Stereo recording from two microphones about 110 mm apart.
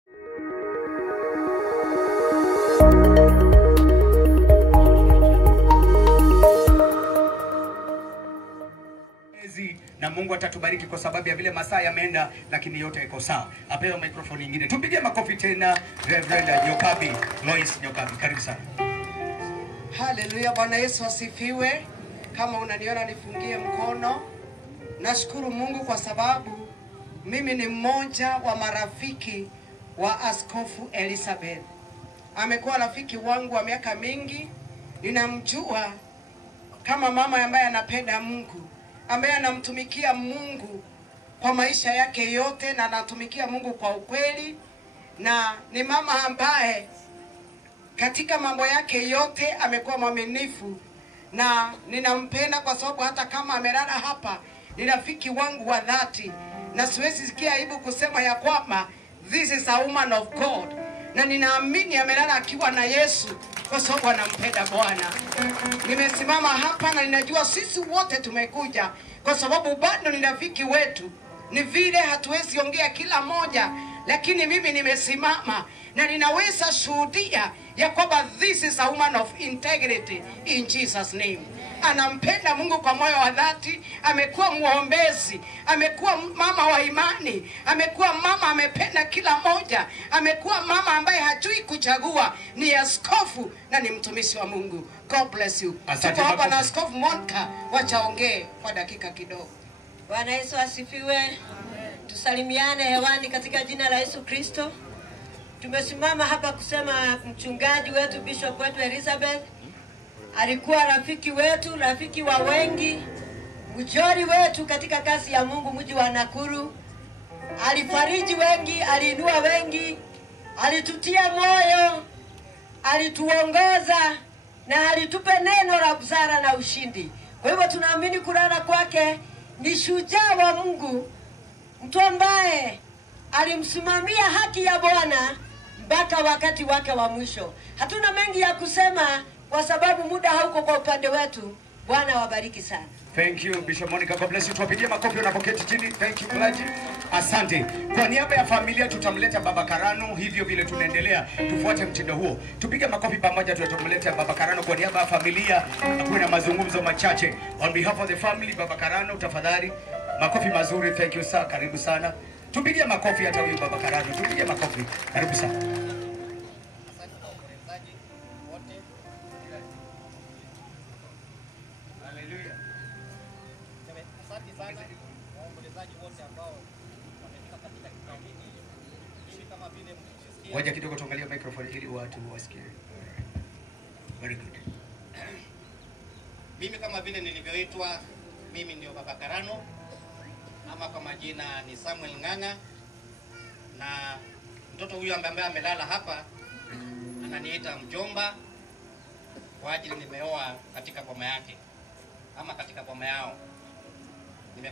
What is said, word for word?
Na Mungu atatubariki kwa sababu ya vile masaa yameenda, lakini yote iko sawa. Apewe microphone nyingine. Tupige makofi tena Reverend Nyokabi, Lois Nyokabi. Karibu sana. Hallelujah, Bwana Yesu asifiwe. Kama unaniona nifungie mkono. Nashukuru Mungu kwa sababu mimi ni mmoja wa marafiki wa Askofu Elizabeth. Amekuwa rafiki wangu wa miaka mingi. Ninamjua kama mama ambaye anapenda Mungu, ambaye anamtumikia Mungu kwa maisha yake yote na anatumikia Mungu kwa ukweli, na ni mama ambaye katika mambo yake yote amekuwa mwaminifu, na ninampenda kwa sababu hata kama amelala hapa ni rafiki wangu wa dhati, na siwezi sikia aibu kusema ya kwamba this is a woman of God, na ninaamini amelala akiwa na Yesu kwa sababu anampenda Bwana. Nimesimama hapa na ninajua sisi wote tumekuja kwa sababu bado ni rafiki wetu. Ni vile hatuwezi ongea kila moja, lakini mimi nimesimama na ninaweza shuhudia ya kwamba this is a woman of integrity in Jesus name. Anampenda Mungu kwa moyo wa dhati, amekuwa muombezi, amekuwa mama wa imani, amekuwa mama amependa kila moja, amekuwa mama ambaye hajui kuchagua, ni askofu na ni mtumishi wa Mungu. God bless you. Tuko hapa na Askofu Monica, wachaongee kwa dakika kidogo. Bwana Yesu asifiwe. Amen. Tusalimiane hewani katika jina la Yesu Kristo. Tumesimama hapa kusema mchungaji wetu, Bishop wetu Elizabeth alikuwa rafiki wetu, rafiki wa wengi, mjori wetu katika kazi ya Mungu mji wa Nakuru. Alifariji wengi, aliinua wengi, alitutia moyo, alituongoza na alitupe neno la busara na ushindi. Kwa hivyo tunaamini kulala kwake ni shujaa wa Mungu, mtu ambaye alimsimamia haki ya Bwana mpaka wakati wake wa mwisho. Hatuna mengi ya kusema kwa sababu muda hauko kwa upande wetu. Bwana wabariki sana. Thank you Bishop Monica, God bless you. Tuwapigie makofi unapoketi chini. Thank you Klaji. Asante. Kwa niaba ya familia tutamleta Baba Karano, hivyo vile tunaendelea tufuate mtindo huo. Tupige makofi pamoja, tutamleta Baba Karano kwa niaba ya familia. Kuna mazungumzo machache. On behalf of the family, Baba Karano tafadhali. Makofi mazuri. Thank you sir. Karibu sana. Tupigie makofi hata huyu Baba Karano. Tupigie makofi. Karibu sana. Waja kidogo tuangalie microphone ili watu wasikie. Very good. Mimi kama vile nilivyoitwa, mimi ndio Baba Karano, ama kwa majina ni Samuel Nganga, na mtoto huyu ambaye amelala hapa ananiita mjomba kwa ajili nimeoa katika boma yake ama katika boma yao.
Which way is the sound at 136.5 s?
15° right (ahead or behind).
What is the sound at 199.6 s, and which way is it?
A man's voice, 10° right (ahead or behind).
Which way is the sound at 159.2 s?
15° right (ahead or behind).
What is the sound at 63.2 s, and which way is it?
A woman's voice, 30° right (ahead or behind).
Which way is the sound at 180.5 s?
15° right (ahead or behind).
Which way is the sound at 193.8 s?
10° right (ahead or behind).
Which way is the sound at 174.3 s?
5° right (ahead or behind).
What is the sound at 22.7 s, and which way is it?
Speech, 15° right (ahead or behind).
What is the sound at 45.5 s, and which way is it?
A woman's voice, 10° right (ahead or behind).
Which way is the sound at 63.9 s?
15° right (ahead or behind).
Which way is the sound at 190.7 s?
5° right (ahead or behind).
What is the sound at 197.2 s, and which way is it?
A man's voice, 5° right (ahead or behind).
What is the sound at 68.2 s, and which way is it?
Speech, 10° right (ahead or behind).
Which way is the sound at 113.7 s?
15° right (ahead or behind).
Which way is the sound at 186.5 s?
5° right (ahead or behind).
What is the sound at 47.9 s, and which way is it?
A woman's voice, 15° right (ahead or behind).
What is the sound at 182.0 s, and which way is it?
Speech, 10° right (ahead or behind).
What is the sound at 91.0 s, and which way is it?
A woman's voice, 10° right (ahead or behind).